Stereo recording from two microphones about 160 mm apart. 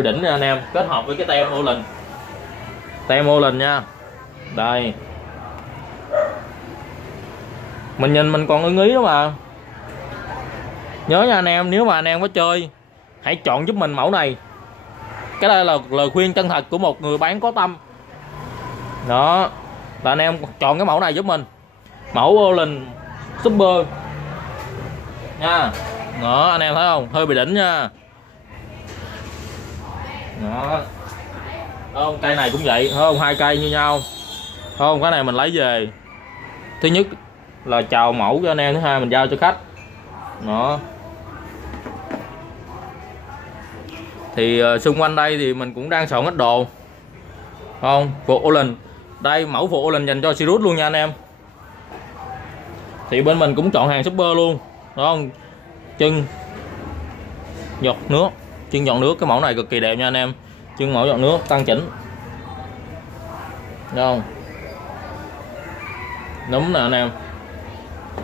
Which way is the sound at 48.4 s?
15° left (ahead or behind).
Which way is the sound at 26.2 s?
35° left (ahead or behind).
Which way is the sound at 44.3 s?
5° left (ahead or behind).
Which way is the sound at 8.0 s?
15° left (ahead or behind).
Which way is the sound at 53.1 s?
40° left (ahead or behind).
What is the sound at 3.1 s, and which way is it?
Speech, 15° left (ahead or behind).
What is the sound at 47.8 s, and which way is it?
A man's voice, centre (ahead or behind).